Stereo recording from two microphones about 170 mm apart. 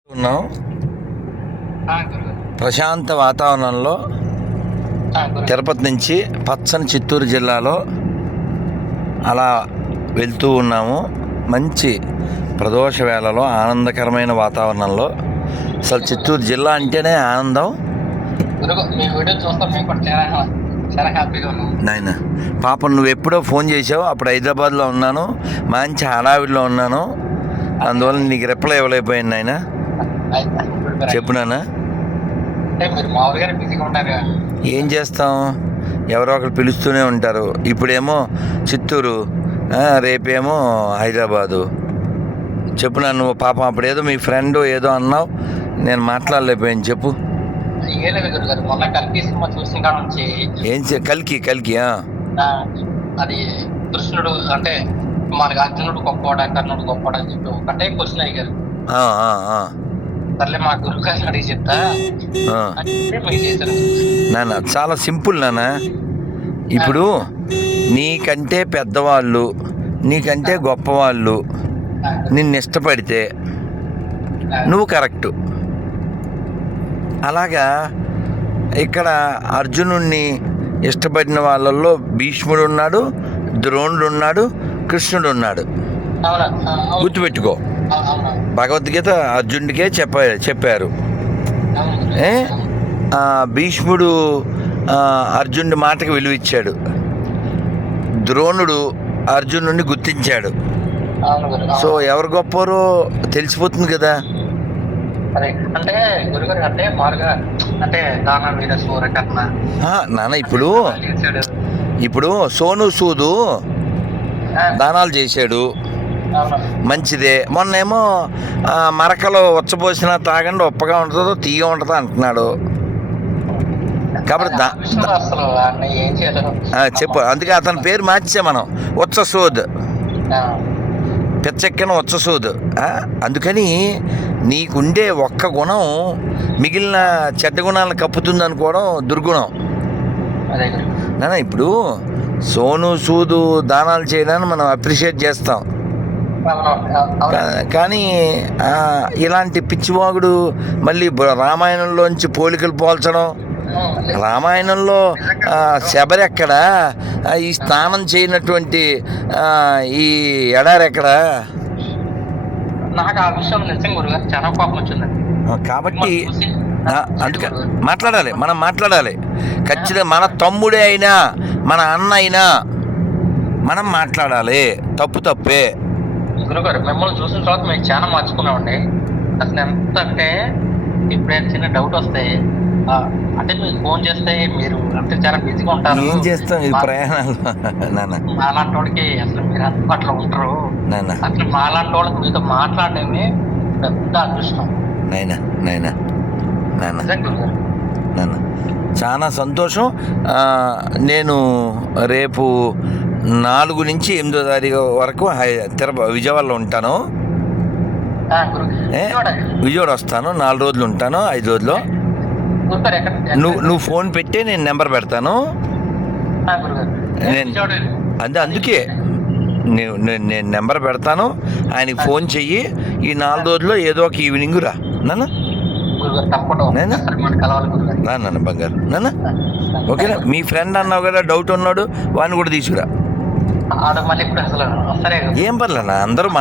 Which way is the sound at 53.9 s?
5° right (ahead or behind).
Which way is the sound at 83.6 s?
Centre (ahead or behind).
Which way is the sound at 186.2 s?
15° left (ahead or behind).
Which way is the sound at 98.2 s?
20° right (ahead or behind).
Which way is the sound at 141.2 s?
20° right (ahead or behind).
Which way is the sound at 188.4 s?
5° right (ahead or behind).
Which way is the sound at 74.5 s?
10° right (ahead or behind).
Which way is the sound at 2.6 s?
30° right (ahead or behind).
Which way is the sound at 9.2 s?
15° right (ahead or behind).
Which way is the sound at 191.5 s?
5° right (ahead or behind).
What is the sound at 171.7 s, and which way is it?
A man's voice, centre (ahead or behind).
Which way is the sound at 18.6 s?
30° right (ahead or behind).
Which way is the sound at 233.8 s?
15° right (ahead or behind).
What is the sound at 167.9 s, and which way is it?
A man's voice, centre (ahead or behind).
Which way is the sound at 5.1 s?
35° right (ahead or behind).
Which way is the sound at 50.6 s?
15° left (ahead or behind).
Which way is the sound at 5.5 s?
15° right (ahead or behind).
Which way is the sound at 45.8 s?
20° right (ahead or behind).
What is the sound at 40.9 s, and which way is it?
A man's voice, 15° right (ahead or behind).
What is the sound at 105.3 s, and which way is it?
A man's voice, 15° right (ahead or behind).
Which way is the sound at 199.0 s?
10° left (ahead or behind).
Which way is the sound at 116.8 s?
15° right (ahead or behind).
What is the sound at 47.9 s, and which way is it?
A man's voice, 5° right (ahead or behind).